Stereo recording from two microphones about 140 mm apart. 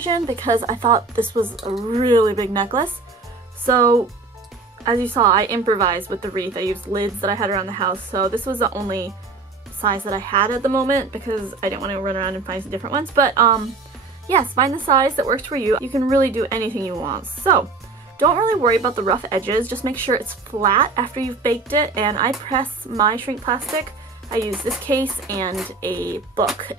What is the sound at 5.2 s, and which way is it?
A woman's voice, 25° right (ahead or behind).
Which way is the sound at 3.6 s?
25° right (ahead or behind).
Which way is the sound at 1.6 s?
35° right (ahead or behind).